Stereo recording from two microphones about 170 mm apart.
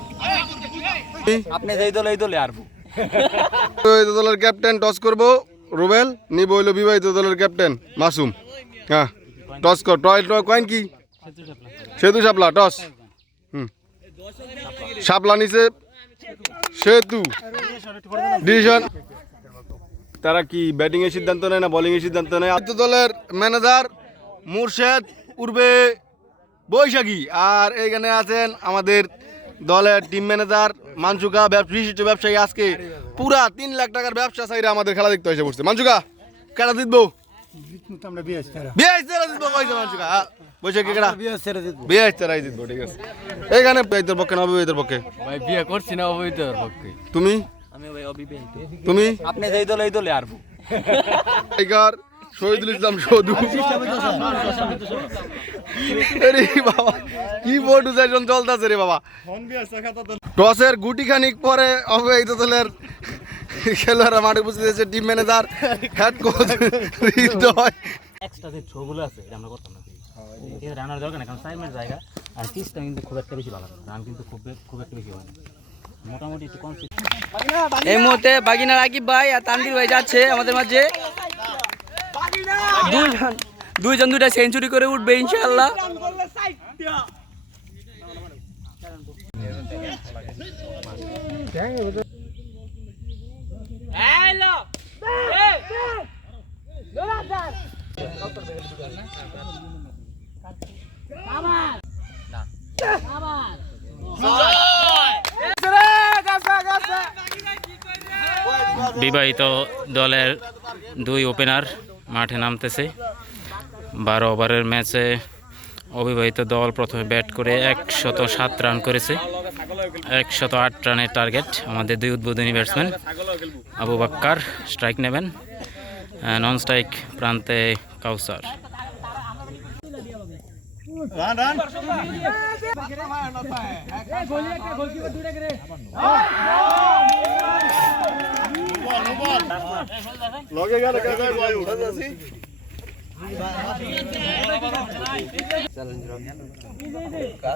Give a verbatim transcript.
আপনি যেই দল এই দলে আরবো বিবাহিত দলের ক্যাপ্টেন টস করবো রুবেল, নিব হইলো বিবাহিত দলের ক্যাপ্টেন মাসুম। হ্যাঁ টস কর, টয় টয় কয়েন কি সেতু শাপলা টস। হুম শাপলা নিচে সেতু ডিসিশন। তারা কি ব্যাটিং এর সিদ্ধান্ত নেয় না বোলিং এর সিদ্ধান্ত নেয়? দলের ম্যানেজার মুর্শেদ উর্বে বৈশাখী, আর এইখানে আছেন আমাদের দলের টিম ম্যানেজার মানসুকা, বিশিষ্ট ব্যবসায়ী। আজকে পুরা তিন লাখ টাকার ব্যবসা চাইরা আমাদের খেলা দেখতে এসে পড়ছে। মানসুকা কেটা জিতবো? এখানে পক্ষে না অবিবাহিতের পক্ষে? বিয়ে করছি না অবিবাহিতের পক্ষে। তুমি? তুমি? আপনি যেই দলে এই দলে আরবো। শহীদুল ইসলাম সদু বাবা কি বোর্ড সেশন চলতেছে রে বাবা। টসের গুটি খানিক পরে অবিবাহিত দলের খেলোয়াড়রা মাঠে উপস্থিত হয়েছে। টিম ম্যানেজার হেড কোচ হৃদয়। এক্সট্রা যে শোগুলো আছে এটা আমরা করতাম না, এই রানার দরকার না, কারণ সাইমের জায়গা আর পিচটা কিন্তু খুব একটা বেশি ভালো না, রান কিন্তু খুব খুব একটা বেশি হয় না, মোটামুটি একটু কনসিস্টেন্ট। এই মুহূর্তে বাগিনার আকিব ভাই আর তানভীর ভাই যাচ্ছে আমাদের মাঝে। দুইজন দুইজন দুইটা সেঞ্চুরি করে উঠবে ইনশাআল্লাহ। বিবাহিত দলের দুই ওপেনার মাঠে নামতেছে। বারো ওভারের ম্যাচে অবিবাহিত দল প্রথমে ব্যাট করে একশত সাত রান করেছে। একশত আট রানের টার্গেট। আমাদের দুই উদ্বোধনী ব্যাটসম্যান আবু বাক্কার স্ট্রাইক নেবেন, নন স্ট্রাইক প্রান্তে কাউসার।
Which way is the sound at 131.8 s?
30° right (ahead or behind).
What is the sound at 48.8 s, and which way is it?
A man's voice, centre (ahead or behind).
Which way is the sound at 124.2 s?
Centre (ahead or behind).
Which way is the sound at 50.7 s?
30° right (ahead or behind).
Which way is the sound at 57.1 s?
25° right (ahead or behind).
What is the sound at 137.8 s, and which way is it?
Run, 40° right (ahead or behind).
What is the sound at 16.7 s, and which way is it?
Speech, centre (ahead or behind).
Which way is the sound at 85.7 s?
20° right (ahead or behind).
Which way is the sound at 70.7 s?
Centre (ahead or behind).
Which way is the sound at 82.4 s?
15° left (ahead or behind).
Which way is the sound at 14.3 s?
80° left.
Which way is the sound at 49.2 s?
20° left (ahead or behind).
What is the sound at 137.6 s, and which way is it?
Speech, 20° right (ahead or behind).